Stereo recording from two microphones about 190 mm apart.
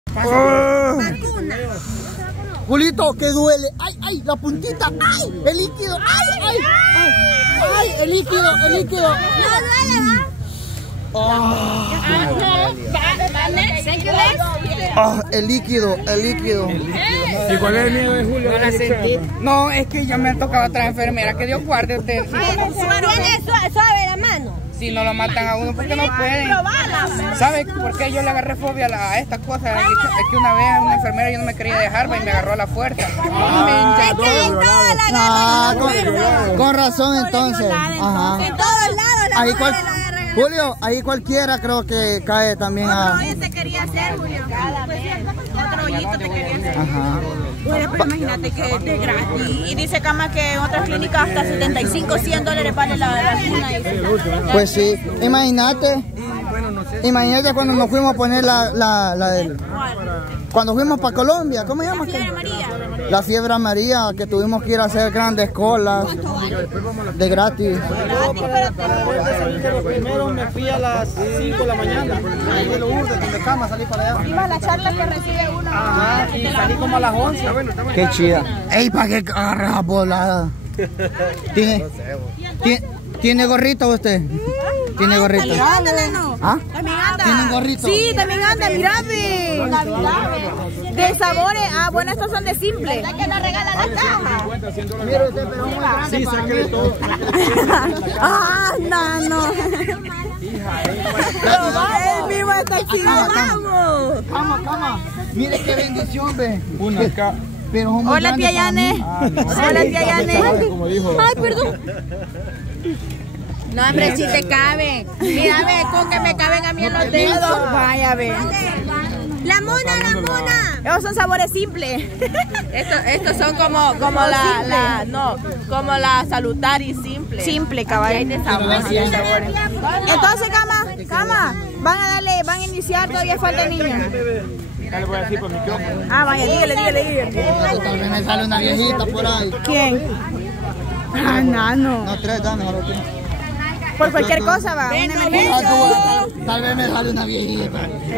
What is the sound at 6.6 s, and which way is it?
Speech, 35° right (ahead or behind).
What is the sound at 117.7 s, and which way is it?
Speech, 35° right (ahead or behind).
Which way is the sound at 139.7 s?
10° left (ahead or behind).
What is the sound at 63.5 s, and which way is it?
Speech, 15° left (ahead or behind).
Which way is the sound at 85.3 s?
30° right (ahead or behind).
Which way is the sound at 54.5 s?
20° left (ahead or behind).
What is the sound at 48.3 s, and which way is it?
Speech, 60° right (ahead or behind).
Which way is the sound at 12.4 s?
40° right (ahead or behind).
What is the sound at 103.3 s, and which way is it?
Speech, 60° right (ahead or behind).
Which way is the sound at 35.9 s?
30° right (ahead or behind).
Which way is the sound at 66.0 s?
35° left (ahead or behind).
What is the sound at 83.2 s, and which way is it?
Speech, 50° left (ahead or behind).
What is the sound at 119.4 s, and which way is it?
Speech, 55° right (ahead or behind).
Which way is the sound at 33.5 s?
30° right (ahead or behind).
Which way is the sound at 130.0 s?
20° left (ahead or behind).